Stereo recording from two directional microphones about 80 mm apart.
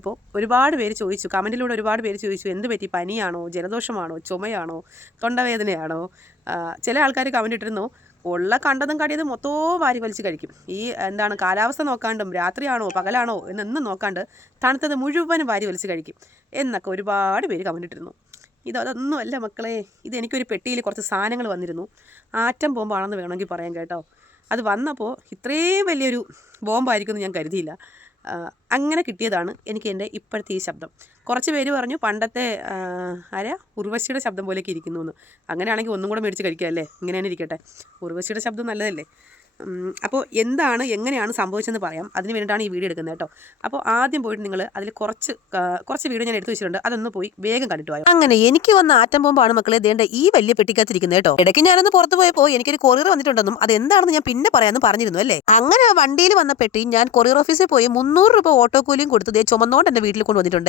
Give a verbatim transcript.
ഇപ്പോൾ ഒരുപാട് പേര് ചോദിച്ചു, കമൻറ്റിലൂടെ ഒരുപാട് പേര് ചോദിച്ചു എന്ത് പറ്റി, പനിയാണോ, ജലദോഷമാണോ, ചുമയാണോ, തൊണ്ടവേദനയാണോ. ചില ആൾക്കാർ കമൻറ്റ് ഇട്ടിരുന്നു ഉള്ള കണ്ടതും കടിയതും മൊത്തവും വാരി വലിച്ച് കഴിക്കും. ഈ എന്താണ് കാലാവസ്ഥ നോക്കാണ്ടും രാത്രിയാണോ പകലാണോ എന്നൊന്നും നോക്കാണ്ട് തണുത്തത് മുഴുവനും വാരി വലിച്ച് കഴിക്കും എന്നൊക്കെ ഒരുപാട് പേര് കമൻറ്റ് ഇട്ടിരുന്നു. ഇത് അതൊന്നുമല്ല മക്കളെ, ഇത് എനിക്കൊരു പെട്ടിയിൽ കുറച്ച് സാധനങ്ങൾ വന്നിരുന്നു. ആറ്റം ബോംബാണെന്ന് വേണമെങ്കിൽ പറയാം കേട്ടോ. അത് വന്നപ്പോൾ ഇത്രയും വലിയൊരു ബോംബായിരിക്കുമെന്ന് ഞാൻ കരുതിയില്ല. അങ്ങനെ കിട്ടിയതാണ് എനിക്ക് എൻ്റെ ഇപ്പോഴത്തെ ഈ ശബ്ദം. കുറച്ച് പേര് പറഞ്ഞു പണ്ടത്തെ ആരാ ഉർവശിയുടെ ശബ്ദം പോലെയൊക്കെ ഇരിക്കുന്നു എന്ന്. അങ്ങനെയാണെങ്കിൽ ഒന്നും കൂടെ മേടിച്ച് കഴിക്കാമല്ലേ, ഇങ്ങനെ തന്നെ ഇരിക്കട്ടെ. ഉർവശിയുടെ ശബ്ദം നല്ലതല്ലേ. അപ്പോൾ എന്താണ് എങ്ങനെയാണ് സംഭവിച്ചതെന്ന് പറയാം. അതിന് വേണ്ടിയിട്ടാണ് ഈ വീഡിയോ എടുക്കുന്നത് കേട്ടോ. അപ്പോൾ ആദ്യം പോയിട്ട് നിങ്ങൾ അതിൽ കുറച്ച് കുറച്ച് വീഡിയോ ഞാൻ എടുത്തു വെച്ചിട്ടുണ്ട്, അതൊന്ന് പോയി വേഗം കണ്ടിട്ട് പോയോ. അങ്ങനെ എനിക്ക് വന്ന ആറ്റം ബോംബാണ് മക്കളെ ദേണ്ട ഈ വലിയ പെട്ടിക്കകത്തിരിക്കുന്നത് കേട്ടോ. ഇടയ്ക്ക് ഞാനൊന്ന് പുറത്ത് പോയപ്പോൾ എനിക്കൊരു കൊറിയർ വന്നിട്ടുണ്ടെന്നും അതെന്താണെന്ന് ഞാൻ പിന്നെ പറയാമെന്ന് പറഞ്ഞിരുന്നു അല്ലേ. അങ്ങനെ വണ്ടിയിൽ വന്ന പെട്ടി ഞാൻ കൊറിയർ ഓഫീസിൽ പോയി മുന്നൂറ് രൂപ ഓട്ടോ കൂലിയും കൊടുത്ത് ദേ ചുമന്നോണ്ട് എൻ്റെ വീട്ടിൽ കൊണ്ടുവന്നിട്ടുണ്ട്.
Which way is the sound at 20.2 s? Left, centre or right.
Right.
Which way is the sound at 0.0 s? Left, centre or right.
Right.